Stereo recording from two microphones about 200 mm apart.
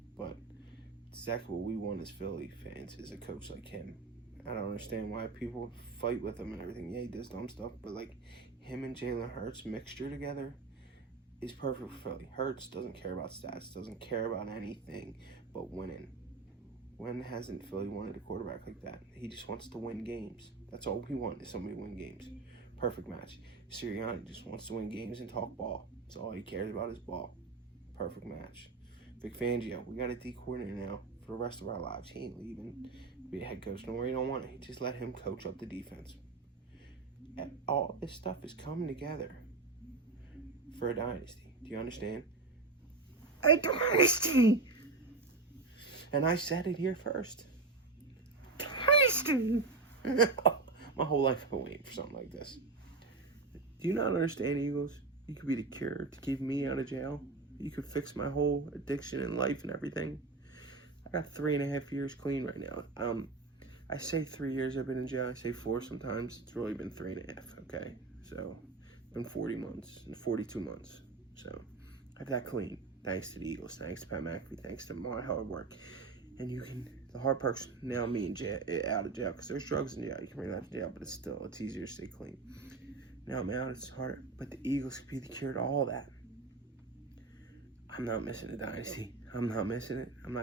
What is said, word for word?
But exactly what we want as Philly fans is a coach like him. I don't understand why people fight with him and everything. Yeah, he does dumb stuff, but like him and Jalen Hurts mixture together is perfect for Philly. Hurts doesn't care about stats, doesn't care about anything but winning. When hasn't Philly wanted a quarterback like that? He just wants to win games. That's all we want, is somebody to win games. Perfect match. Sirianni just wants to win games and talk ball. That's all he cares about is ball. Perfect match. Vic Fangio, we got a D coordinator now for the rest of our lives. He ain't leaving to be a head coach. No, you don't want it. Just let him coach up the defense. And all this stuff is coming together for a dynasty. Do you understand? A dynasty! And I said it here first. Dynasty! My whole life I've been waiting for something like this. Do you not understand, Eagles? You could be the cure to keep me out of jail. You could fix my whole addiction in life and everything. I got three and a half years clean right now. Um, I say three years I've been in jail. I say four sometimes. It's really been three and a half, okay? So, it's been forty months, forty-two months. So, I got clean. Thanks to the Eagles. Thanks to Pat McAfee. Thanks to my hard work. And you can, the hard part's now me in jail, out of jail, because there's drugs in jail. You can bring that to jail, but it's still, it's easier to stay clean. Now I'm out, it's harder. But the Eagles could be the cure to all that. I'm not missing a dynasty. I'm not missing it. I'm not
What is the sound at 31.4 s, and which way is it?
Speech, 25° left (ahead or behind).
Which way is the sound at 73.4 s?
20° left (ahead or behind).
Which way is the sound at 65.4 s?
20° left (ahead or behind).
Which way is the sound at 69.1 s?
20° left (ahead or behind).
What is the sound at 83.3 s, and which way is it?
Speech, 20° left (ahead or behind).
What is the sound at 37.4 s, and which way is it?
Speech, 25° left (ahead or behind).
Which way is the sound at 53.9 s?
75° right (ahead or behind).